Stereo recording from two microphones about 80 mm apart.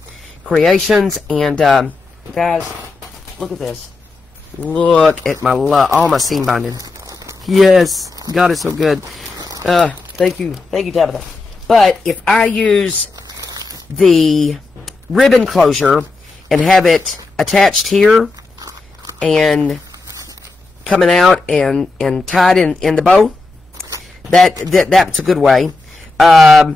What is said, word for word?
creations. And, um, guys, look at this. Look at my love. All my seam binding. Yes. God is so good. Uh, thank you. Thank you, Tabitha. But if I use the ribbon closure and have it attached here and coming out and, and tied in, in the bow, that, that that's a good way. Um,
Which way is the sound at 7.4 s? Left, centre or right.
Centre.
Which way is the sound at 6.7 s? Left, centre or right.
Right.